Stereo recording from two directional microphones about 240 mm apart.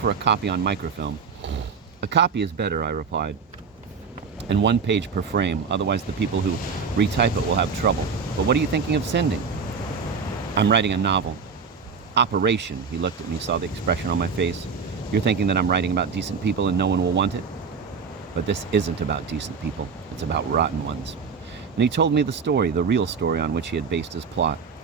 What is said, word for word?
for a copy on microfilm. A copy is better, I replied, and one page per frame, otherwise the people who retype it will have trouble. But what are you thinking of sending? I'm writing a novel. Operation. He looked at me, saw the expression on my face. You're thinking that I'm writing about decent people and no one will want it? But this isn't about decent people. It's about rotten ones. And he told me the story, the real story on which he had based his plot.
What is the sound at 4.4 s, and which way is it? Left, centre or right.
Speech, right.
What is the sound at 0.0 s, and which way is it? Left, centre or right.
Speech, right.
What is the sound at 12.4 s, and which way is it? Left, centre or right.
Speech, right.